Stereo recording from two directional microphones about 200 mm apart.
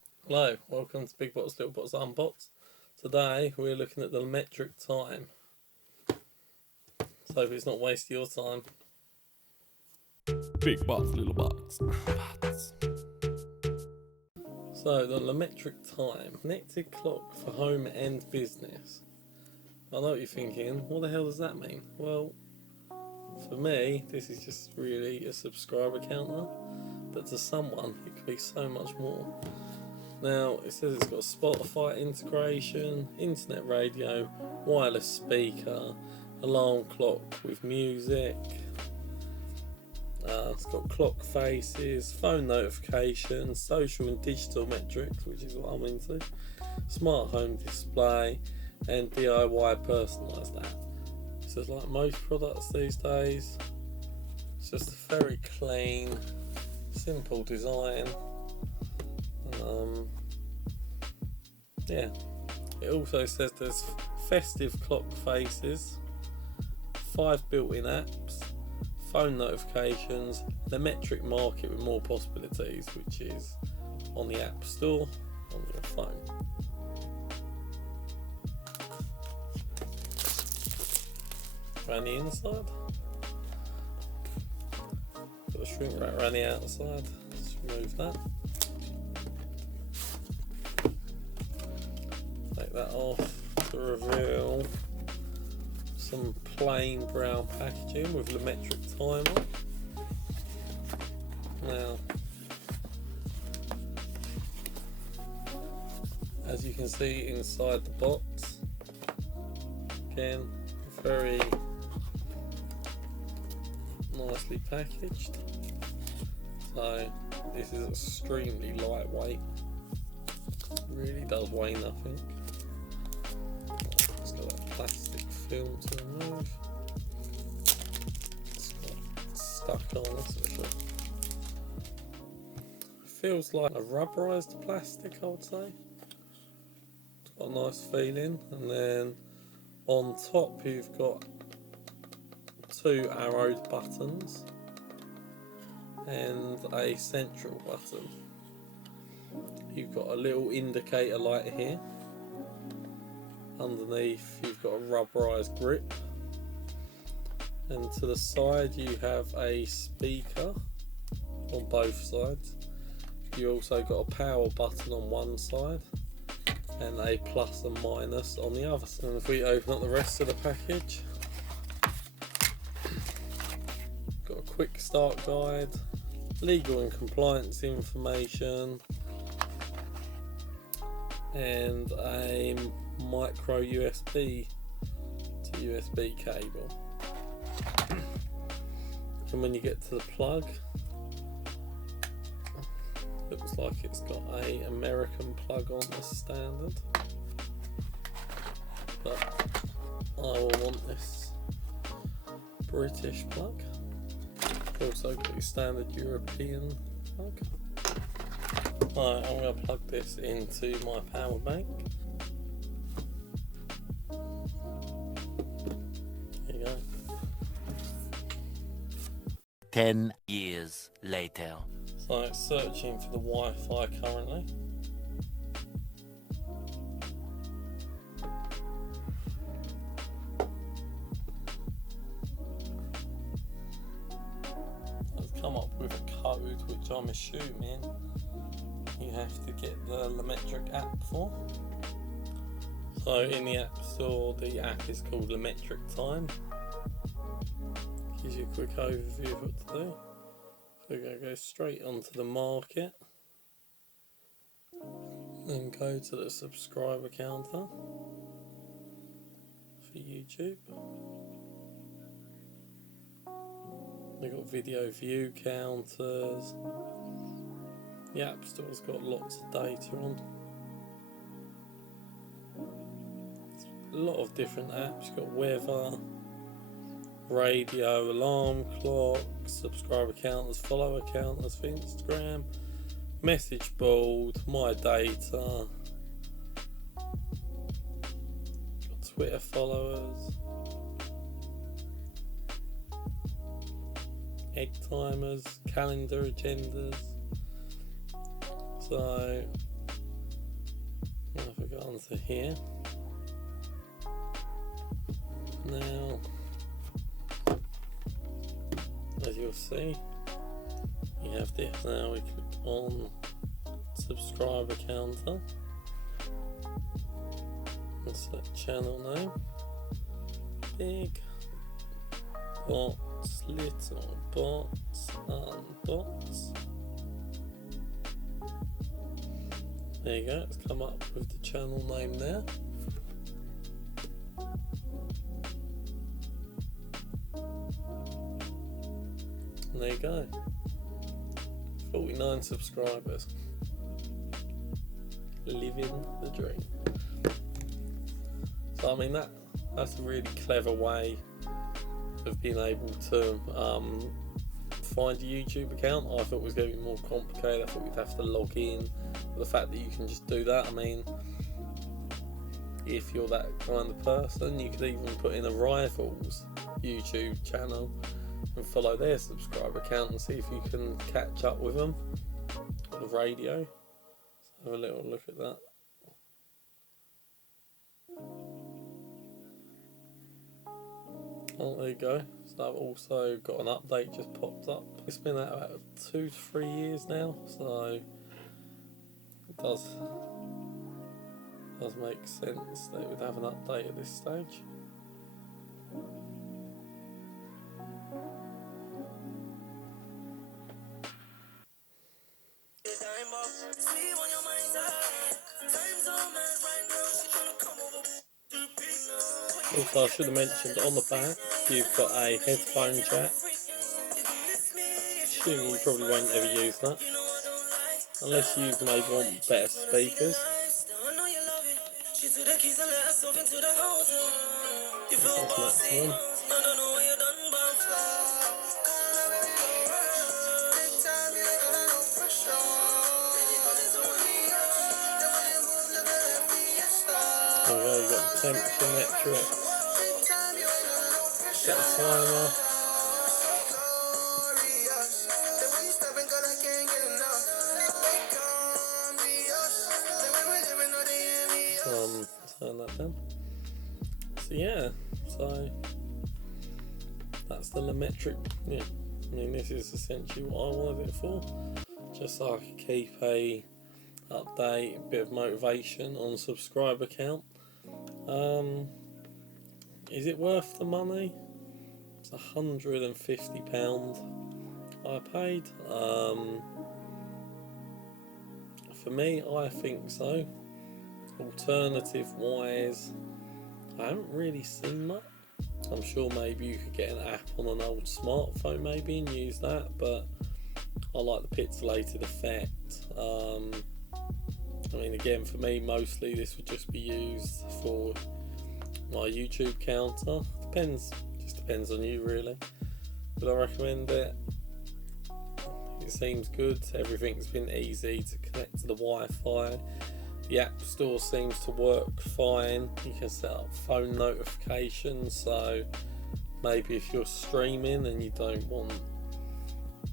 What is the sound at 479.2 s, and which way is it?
Speech, 10° right (ahead or behind).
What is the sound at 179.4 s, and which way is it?
Music, 5° right (ahead or behind).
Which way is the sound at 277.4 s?
10° right (ahead or behind).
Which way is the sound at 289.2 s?
15° right (ahead or behind).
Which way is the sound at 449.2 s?
5° right (ahead or behind).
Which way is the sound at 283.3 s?
10° right (ahead or behind).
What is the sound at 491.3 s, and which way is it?
Speech, 10° right (ahead or behind).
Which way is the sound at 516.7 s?
10° right (ahead or behind).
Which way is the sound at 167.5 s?
10° right (ahead or behind).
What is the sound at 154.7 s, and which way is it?
Speech, 35° right (ahead or behind).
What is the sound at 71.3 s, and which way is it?
Speech, 45° right (ahead or behind).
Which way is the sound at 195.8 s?
5° right (ahead or behind).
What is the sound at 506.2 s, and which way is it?
Speech, 10° right (ahead or behind).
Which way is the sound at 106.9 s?
10° right (ahead or behind).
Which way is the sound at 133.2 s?
10° right (ahead or behind).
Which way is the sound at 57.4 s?
10° right (ahead or behind).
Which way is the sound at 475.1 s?
10° right (ahead or behind).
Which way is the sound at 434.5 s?
5° right (ahead or behind).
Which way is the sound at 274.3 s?
10° right (ahead or behind).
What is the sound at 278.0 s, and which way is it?
Music, 40° right (ahead or behind).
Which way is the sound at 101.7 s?
15° right (ahead or behind).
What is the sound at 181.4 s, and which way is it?
Speech, 10° right (ahead or behind).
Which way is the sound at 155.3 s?
10° right (ahead or behind).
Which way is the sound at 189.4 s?
10° right (ahead or behind).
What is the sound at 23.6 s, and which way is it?
Speech, 10° right (ahead or behind).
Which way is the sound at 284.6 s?
10° right (ahead or behind).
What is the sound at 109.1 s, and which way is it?
Music, 10° right (ahead or behind).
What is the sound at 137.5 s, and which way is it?
Speech, 10° right (ahead or behind).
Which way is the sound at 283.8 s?
10° right (ahead or behind).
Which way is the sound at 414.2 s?
5° right (ahead or behind).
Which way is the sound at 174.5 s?
10° right (ahead or behind).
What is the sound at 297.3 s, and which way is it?
Music, 5° right (ahead or behind).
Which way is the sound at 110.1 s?
10° right (ahead or behind).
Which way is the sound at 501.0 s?
5° right (ahead or behind).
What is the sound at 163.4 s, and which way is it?
Speech, 10° right (ahead or behind).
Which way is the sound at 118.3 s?
10° right (ahead or behind).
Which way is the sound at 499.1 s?
10° right (ahead or behind).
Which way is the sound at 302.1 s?
10° right (ahead or behind).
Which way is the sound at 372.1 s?
5° right (ahead or behind).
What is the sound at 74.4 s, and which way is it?
Speech, 10° right (ahead or behind).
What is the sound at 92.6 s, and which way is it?
Music, 15° right (ahead or behind).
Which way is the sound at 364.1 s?
10° right (ahead or behind).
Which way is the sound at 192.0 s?
5° right (ahead or behind).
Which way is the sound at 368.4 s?
5° right (ahead or behind).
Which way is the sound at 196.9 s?
5° right (ahead or behind).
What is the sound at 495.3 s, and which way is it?
Speech, 10° right (ahead or behind).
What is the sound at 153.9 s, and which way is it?
Speech, 10° right (ahead or behind).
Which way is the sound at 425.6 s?
5° right (ahead or behind).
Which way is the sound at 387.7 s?
10° right (ahead or behind).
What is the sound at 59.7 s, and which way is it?
Music, 25° right (ahead or behind).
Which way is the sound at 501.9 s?
10° right (ahead or behind).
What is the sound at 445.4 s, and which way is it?
Music, 5° right (ahead or behind).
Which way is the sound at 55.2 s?
10° right (ahead or behind).